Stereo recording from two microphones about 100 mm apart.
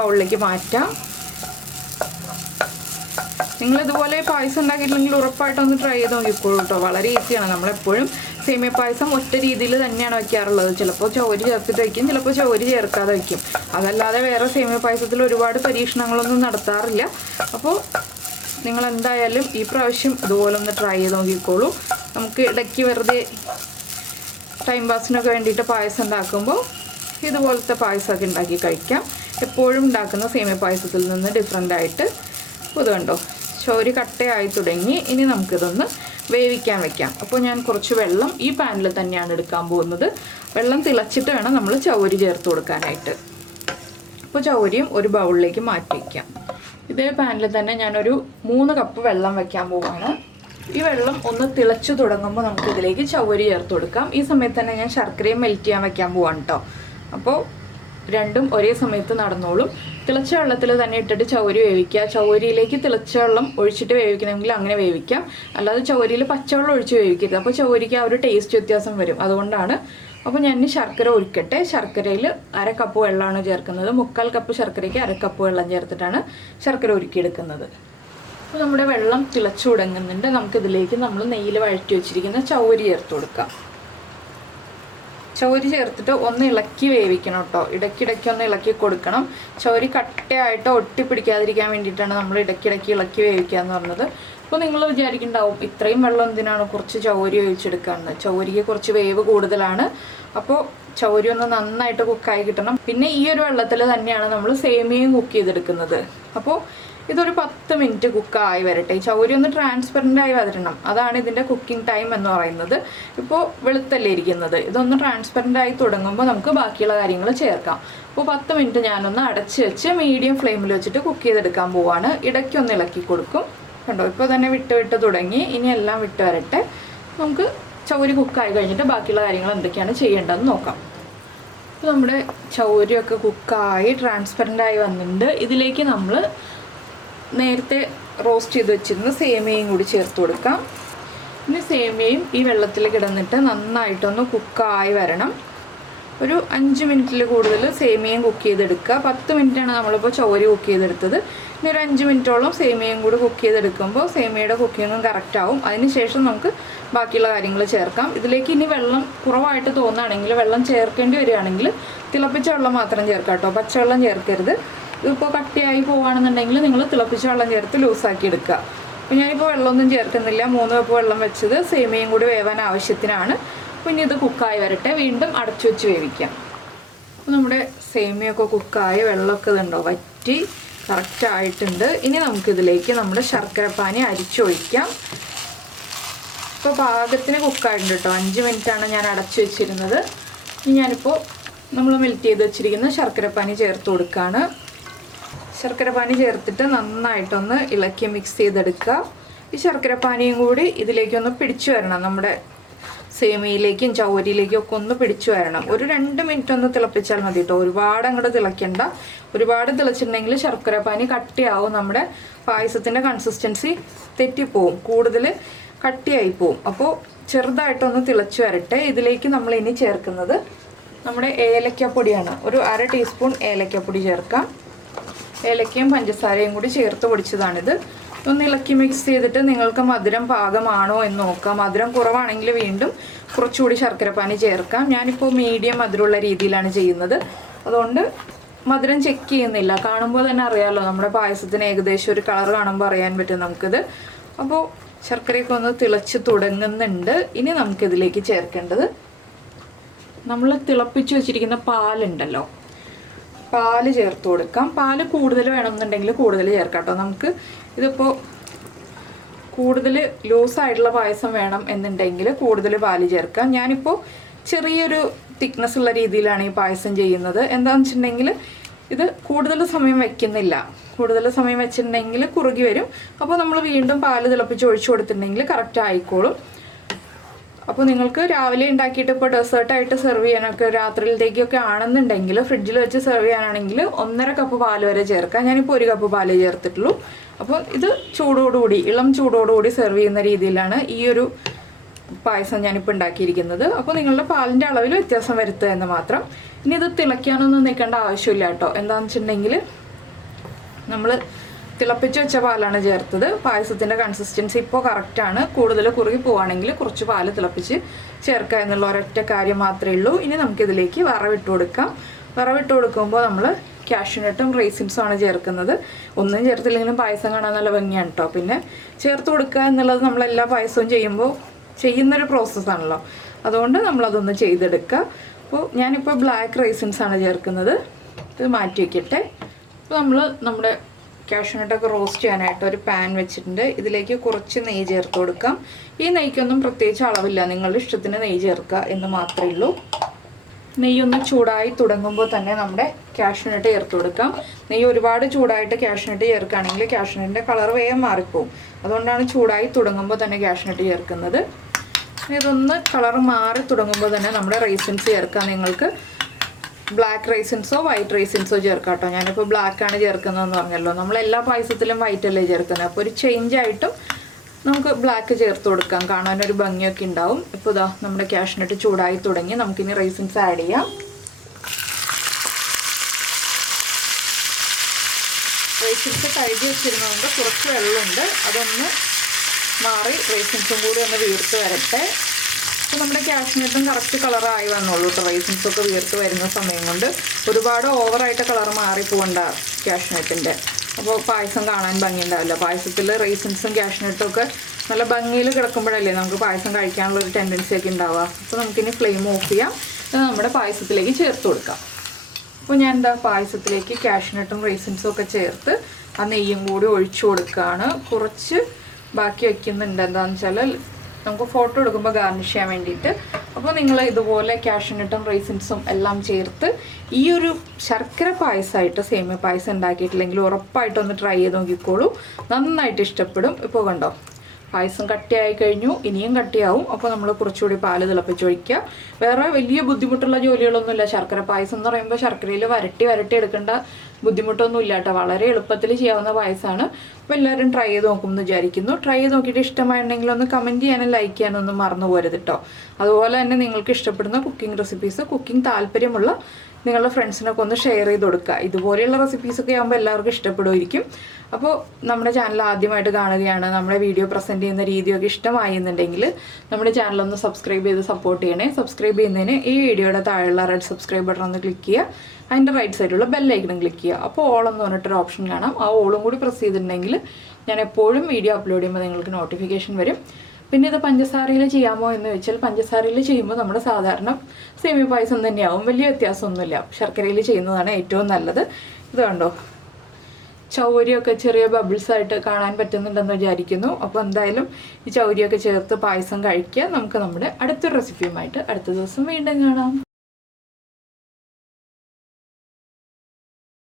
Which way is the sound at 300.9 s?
35° left (ahead or behind).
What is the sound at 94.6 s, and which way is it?
A woman's voice, 40° left (ahead or behind).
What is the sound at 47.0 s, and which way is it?
A woman's voice, 45° left (ahead or behind).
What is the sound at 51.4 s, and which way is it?
A woman's voice, 35° left (ahead or behind).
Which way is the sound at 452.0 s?
35° left (ahead or behind).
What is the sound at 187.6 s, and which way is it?
A woman's voice, 45° left (ahead or behind).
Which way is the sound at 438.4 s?
35° left (ahead or behind).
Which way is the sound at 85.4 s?
30° left (ahead or behind).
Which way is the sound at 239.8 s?
55° left (ahead or behind).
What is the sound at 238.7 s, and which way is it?
A woman's voice, 35° left (ahead or behind).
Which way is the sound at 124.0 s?
35° left (ahead or behind).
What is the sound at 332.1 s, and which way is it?
Speech, 40° left (ahead or behind).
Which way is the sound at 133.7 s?
50° left (ahead or behind).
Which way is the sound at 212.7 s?
35° left (ahead or behind).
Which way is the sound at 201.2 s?
35° left (ahead or behind).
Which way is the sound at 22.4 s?
35° left (ahead or behind).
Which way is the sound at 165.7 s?
45° left (ahead or behind).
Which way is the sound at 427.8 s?
35° left (ahead or behind).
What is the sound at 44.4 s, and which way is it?
Speech, 40° left (ahead or behind).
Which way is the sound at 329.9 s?
65° left (ahead or behind).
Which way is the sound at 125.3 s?
30° left (ahead or behind).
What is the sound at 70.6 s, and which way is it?
Speech, 50° left (ahead or behind).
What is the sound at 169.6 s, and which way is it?
Speech, 35° left (ahead or behind).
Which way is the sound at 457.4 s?
60° left (ahead or behind).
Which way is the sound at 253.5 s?
35° left (ahead or behind).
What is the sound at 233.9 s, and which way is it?
A woman's voice, 40° left (ahead or behind).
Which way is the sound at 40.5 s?
35° left (ahead or behind).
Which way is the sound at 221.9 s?
50° left (ahead or behind).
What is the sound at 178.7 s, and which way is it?
A woman's voice, 40° left (ahead or behind).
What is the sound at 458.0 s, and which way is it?
A woman's voice, 45° left (ahead or behind).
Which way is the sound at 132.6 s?
65° left (ahead or behind).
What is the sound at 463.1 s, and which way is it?
A woman's voice, 45° left (ahead or behind).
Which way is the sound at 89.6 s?
35° left (ahead or behind).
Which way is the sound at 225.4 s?
45° left (ahead or behind).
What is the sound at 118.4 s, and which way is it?
A woman's voice, 40° left (ahead or behind).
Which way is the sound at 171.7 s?
40° left (ahead or behind).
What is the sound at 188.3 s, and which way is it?
Speech, 30° left (ahead or behind).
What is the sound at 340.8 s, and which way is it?
A woman's voice, 70° left (ahead or behind).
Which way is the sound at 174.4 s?
50° left (ahead or behind).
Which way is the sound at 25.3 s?
45° left (ahead or behind).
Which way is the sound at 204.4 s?
45° left (ahead or behind).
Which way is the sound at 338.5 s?
65° left (ahead or behind).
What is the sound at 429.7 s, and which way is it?
A woman's voice, 45° left (ahead or behind).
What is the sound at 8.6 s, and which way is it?
Speech, 40° left (ahead or behind).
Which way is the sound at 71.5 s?
35° left (ahead or behind).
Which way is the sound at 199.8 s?
45° left (ahead or behind).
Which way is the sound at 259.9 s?
35° left (ahead or behind).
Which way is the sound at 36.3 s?
30° left (ahead or behind).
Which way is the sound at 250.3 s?
65° left (ahead or behind).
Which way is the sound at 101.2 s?
35° left (ahead or behind).